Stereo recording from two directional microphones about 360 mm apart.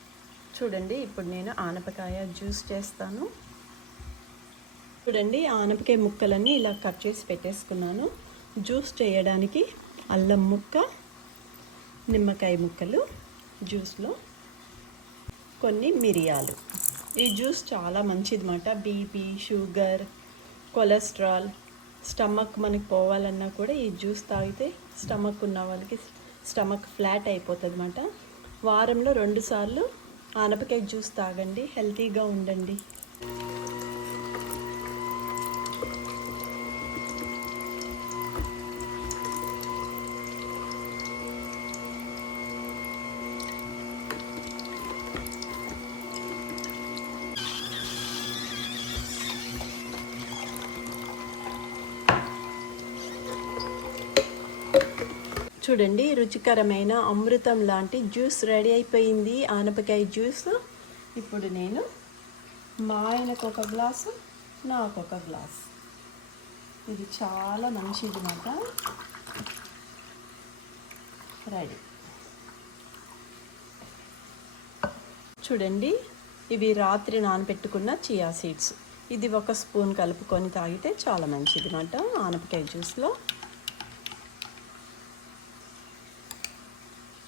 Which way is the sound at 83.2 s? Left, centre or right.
Centre.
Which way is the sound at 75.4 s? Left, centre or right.
Centre.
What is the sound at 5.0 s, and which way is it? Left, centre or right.
Speech, centre.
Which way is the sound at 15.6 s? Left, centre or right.
Centre.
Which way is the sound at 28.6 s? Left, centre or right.
Centre.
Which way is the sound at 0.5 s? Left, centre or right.
Centre.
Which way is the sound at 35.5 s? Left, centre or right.
Centre.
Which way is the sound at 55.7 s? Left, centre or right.
Centre.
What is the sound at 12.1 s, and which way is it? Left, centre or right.
Speech, right.